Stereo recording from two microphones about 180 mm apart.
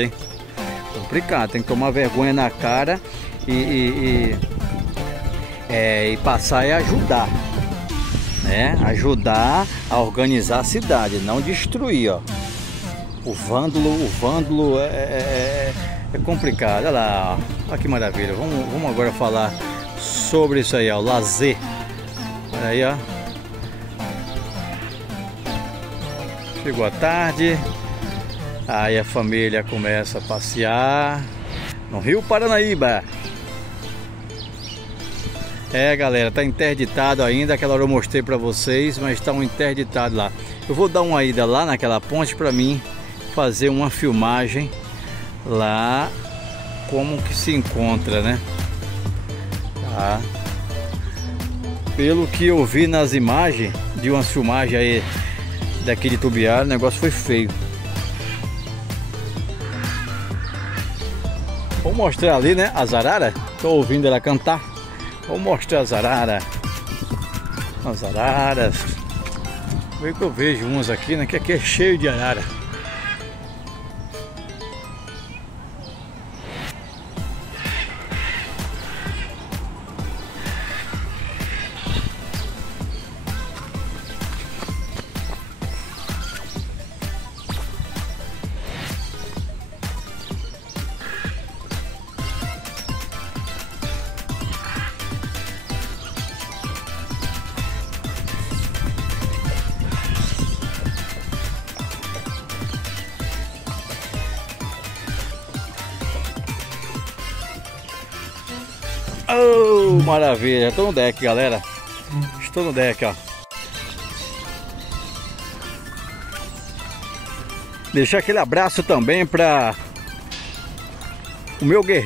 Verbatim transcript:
Complicado, tem que tomar vergonha na cara e, e, e, é, e passar e ajudar, né? Ajudar a organizar a cidade, não destruir, ó. O vândalo, o vândalo é, é, é complicado. Olha lá, olha que maravilha. Vamos, vamos agora falar sobre isso aí, ó, o lazer. Olha aí, ó. Chegou a tarde, aí a família começa a passear no Rio Paranaíba. É, galera, tá interditado ainda. Aquela hora eu mostrei pra vocês, mas tá um interditado lá. Eu vou dar uma ida lá naquela ponte pra mim fazer uma filmagem lá, como que se encontra, né? Tá. Pelo que eu vi nas imagens de umas filmagens aí daqui de Tubiara, o negócio foi feio. Vou mostrar ali, né, a Zarara. Tô ouvindo ela cantar. Vou mostrar a Zarara. As araras. Vê que eu vejo umas aqui, né, que aqui é cheio de arara. Oh, maravilha, estou no deck, galera. Estou no deck, ó. Deixar aquele abraço também para o meu guerreiro.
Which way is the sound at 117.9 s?
10° left (ahead or behind).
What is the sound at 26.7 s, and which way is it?
Speech, centre (ahead or behind).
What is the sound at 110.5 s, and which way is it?
Speech, 15° left (ahead or behind).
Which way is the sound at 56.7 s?
15° left (ahead or behind).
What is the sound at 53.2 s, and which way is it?
Speech, 15° right (ahead or behind).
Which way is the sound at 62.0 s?
20° left (ahead or behind).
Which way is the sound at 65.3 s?
5° left (ahead or behind).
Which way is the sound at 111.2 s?
5° left (ahead or behind).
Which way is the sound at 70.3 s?
15° left (ahead or behind).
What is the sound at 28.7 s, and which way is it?
Speech, 5° left (ahead or behind).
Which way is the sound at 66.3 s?
Centre (ahead or behind).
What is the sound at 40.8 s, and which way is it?
Speech, 5° right (ahead or behind).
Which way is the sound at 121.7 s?
10° left (ahead or behind).